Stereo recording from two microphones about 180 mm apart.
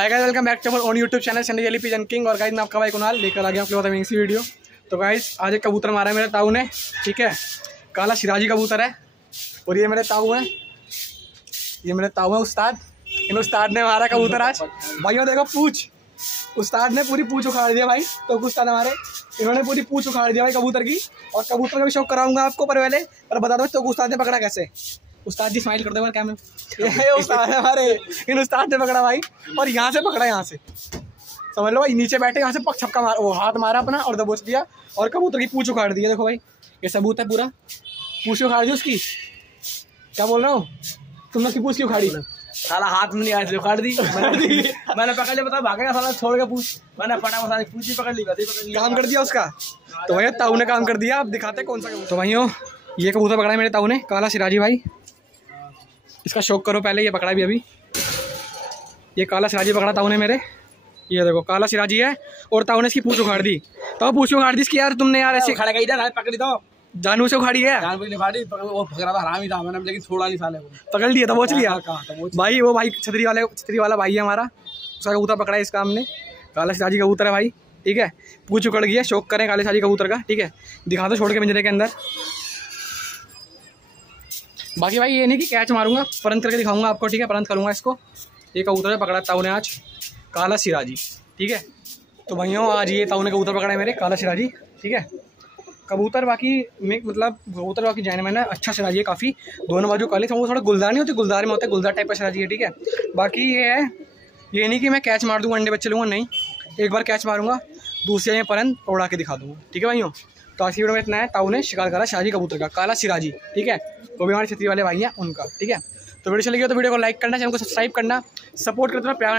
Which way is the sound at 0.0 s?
Centre (ahead or behind).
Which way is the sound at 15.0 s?
25° right (ahead or behind).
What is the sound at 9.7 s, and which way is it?
Speech, 15° right (ahead or behind).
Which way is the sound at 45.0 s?
20° left (ahead or behind).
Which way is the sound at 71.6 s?
10° left (ahead or behind).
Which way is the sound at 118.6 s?
10° left (ahead or behind).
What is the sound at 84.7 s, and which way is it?
Speech, 30° right (ahead or behind).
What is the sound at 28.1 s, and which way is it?
Speech, 10° right (ahead or behind).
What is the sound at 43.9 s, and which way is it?
Speech, 25° right (ahead or behind).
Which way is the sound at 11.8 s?
15° right (ahead or behind).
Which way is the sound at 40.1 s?
30° right (ahead or behind).